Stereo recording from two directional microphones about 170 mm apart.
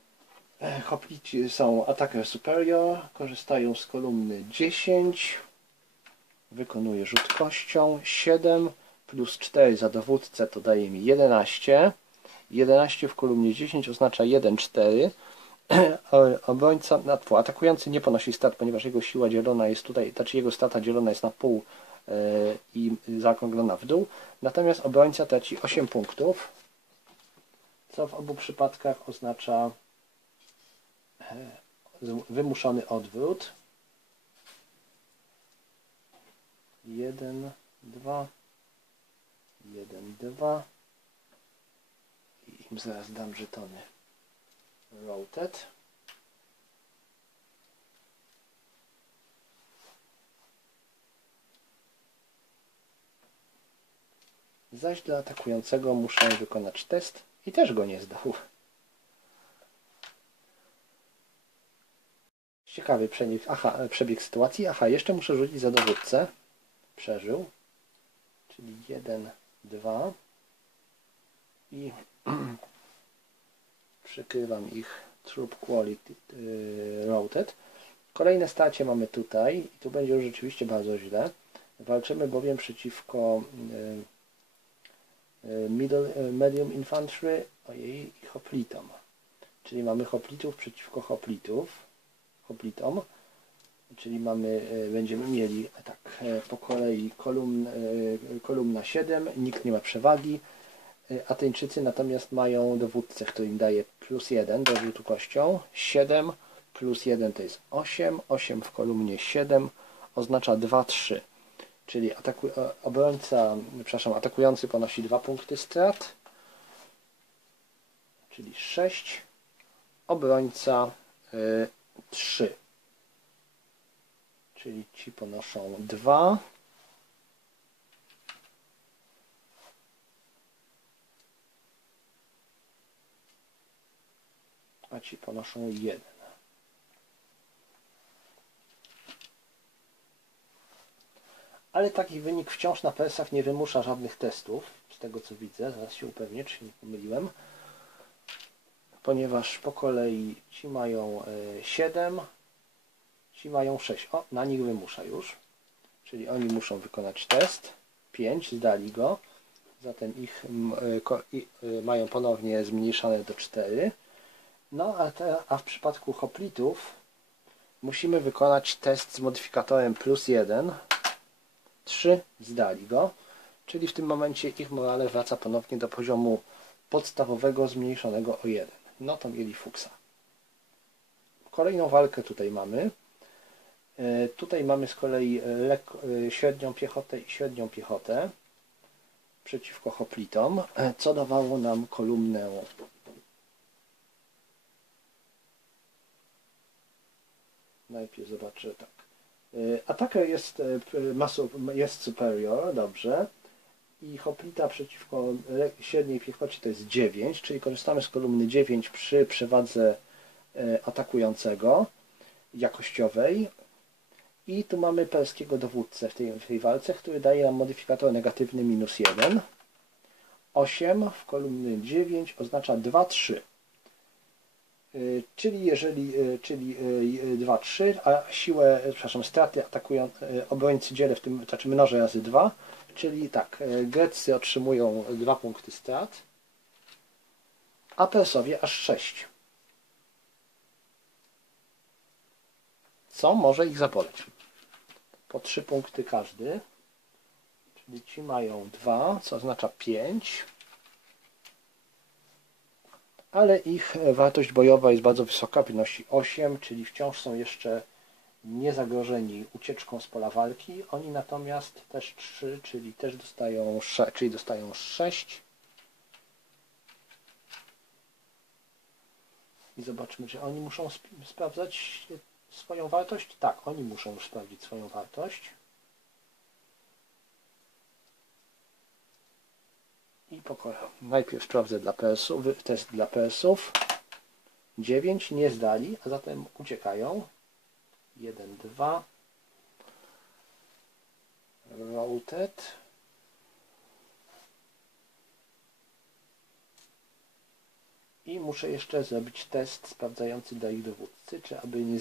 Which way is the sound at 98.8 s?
45° right (ahead or behind).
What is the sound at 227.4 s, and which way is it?
Speech, 45° right (ahead or behind).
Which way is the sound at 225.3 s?
50° right (ahead or behind).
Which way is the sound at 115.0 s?
40° left (ahead or behind).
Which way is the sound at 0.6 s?
45° right (ahead or behind).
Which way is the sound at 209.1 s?
50° right (ahead or behind).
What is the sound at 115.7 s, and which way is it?
Speech, 25° left (ahead or behind).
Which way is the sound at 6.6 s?
50° right (ahead or behind).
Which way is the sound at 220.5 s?
45° right (ahead or behind).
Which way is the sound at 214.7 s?
45° right (ahead or behind).